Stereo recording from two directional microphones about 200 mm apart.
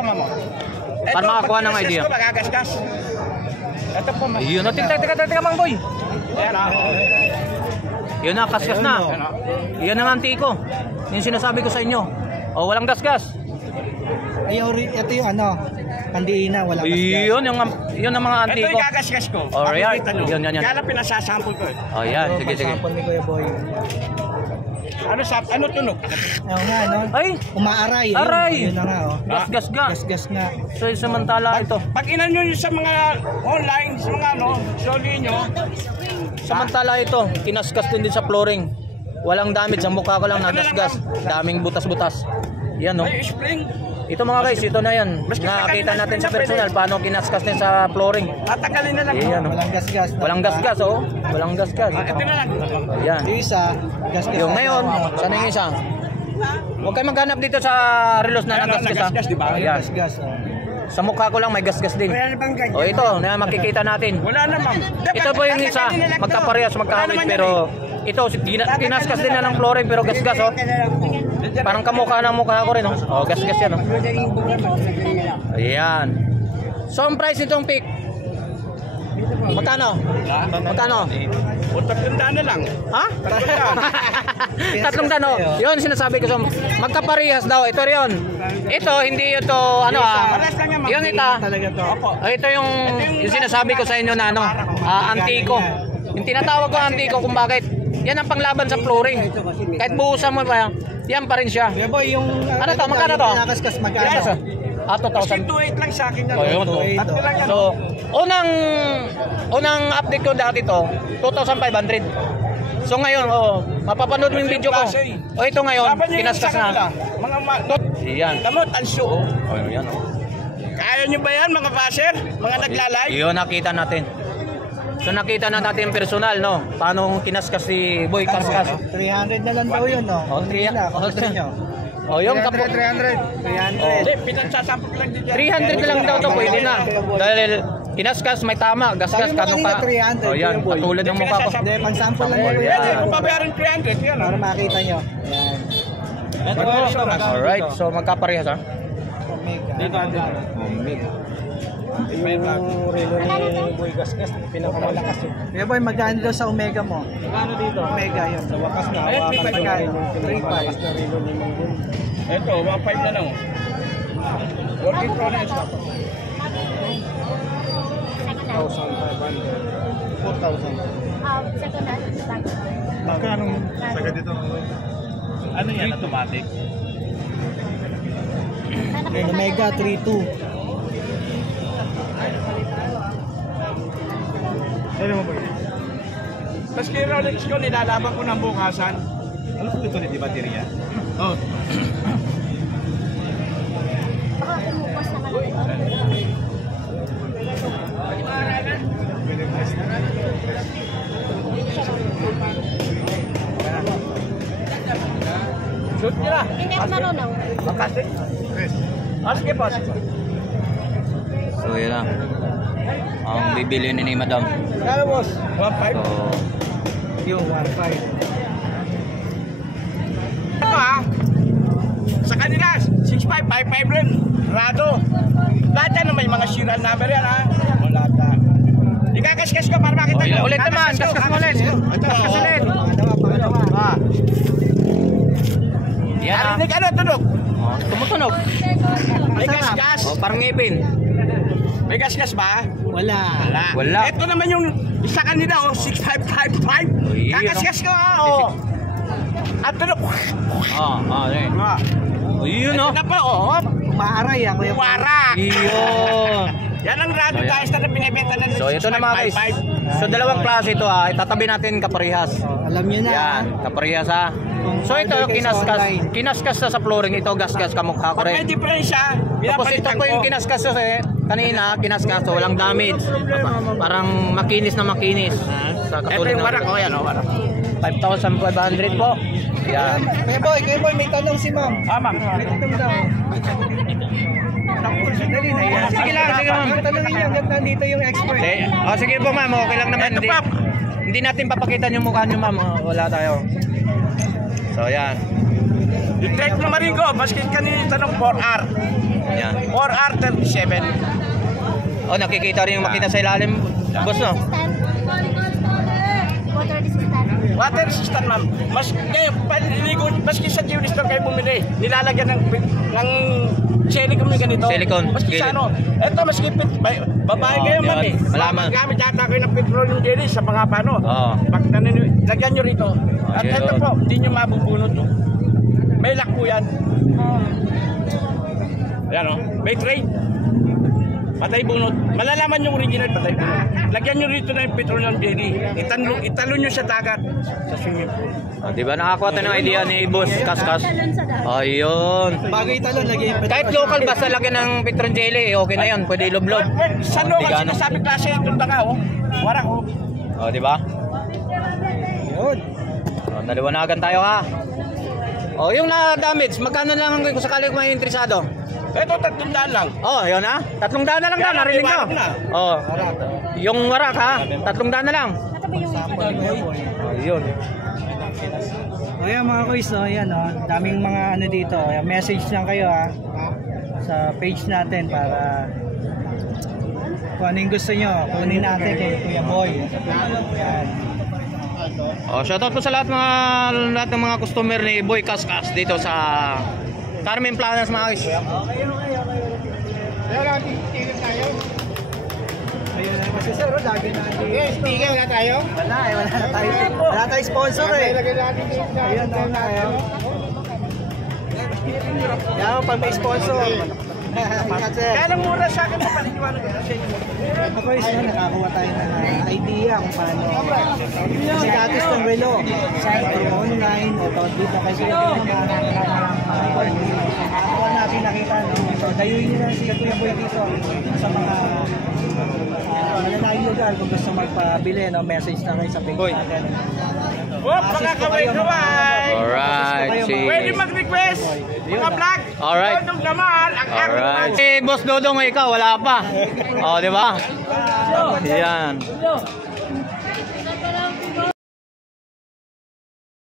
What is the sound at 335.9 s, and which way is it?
A man's voice, 55° left (ahead or behind).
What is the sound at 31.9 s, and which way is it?
A man's voice, 35° left (ahead or behind).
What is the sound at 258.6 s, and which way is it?
Speech, 15° left (ahead or behind).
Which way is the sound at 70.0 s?
10° left (ahead or behind).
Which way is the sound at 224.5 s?
30° left (ahead or behind).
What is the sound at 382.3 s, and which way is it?
Speech, 5° right (ahead or behind).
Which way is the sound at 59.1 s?
30° left (ahead or behind).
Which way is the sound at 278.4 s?
15° left (ahead or behind).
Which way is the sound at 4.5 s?
5° right (ahead or behind).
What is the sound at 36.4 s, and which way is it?
A man's voice, 20° left (ahead or behind).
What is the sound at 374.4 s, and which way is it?
Speech, 50° right (ahead or behind).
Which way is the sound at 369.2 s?
50° right (ahead or behind).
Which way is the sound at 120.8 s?
40° left (ahead or behind).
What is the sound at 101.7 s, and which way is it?
A man's voice, 25° right (ahead or behind).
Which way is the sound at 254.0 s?
10° right (ahead or behind).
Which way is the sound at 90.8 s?
10° left (ahead or behind).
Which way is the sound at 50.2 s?
10° left (ahead or behind).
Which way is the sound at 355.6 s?
20° left (ahead or behind).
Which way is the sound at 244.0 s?
30° left (ahead or behind).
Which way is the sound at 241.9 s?
25° left (ahead or behind).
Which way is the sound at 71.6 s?
10° left (ahead or behind).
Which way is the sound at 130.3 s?
15° left (ahead or behind).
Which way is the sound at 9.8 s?
10° left (ahead or behind).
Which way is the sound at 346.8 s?
30° left (ahead or behind).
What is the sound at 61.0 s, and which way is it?
A man's voice, 15° left (ahead or behind).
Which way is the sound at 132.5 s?
50° left (ahead or behind).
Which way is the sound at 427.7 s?
5° left (ahead or behind).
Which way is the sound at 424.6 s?
45° right (ahead or behind).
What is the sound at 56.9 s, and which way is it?
A man's voice, 20° left (ahead or behind).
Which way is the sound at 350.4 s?
5° left (ahead or behind).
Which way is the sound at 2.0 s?
45° left (ahead or behind).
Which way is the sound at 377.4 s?
55° right (ahead or behind).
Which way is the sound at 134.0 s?
25° left (ahead or behind).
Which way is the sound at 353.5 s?
5° left (ahead or behind).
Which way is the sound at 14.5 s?
30° right (ahead or behind).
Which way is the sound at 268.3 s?
30° left (ahead or behind).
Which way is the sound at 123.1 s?
Centre (ahead or behind).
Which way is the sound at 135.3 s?
10° left (ahead or behind).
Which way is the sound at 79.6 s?
20° left (ahead or behind).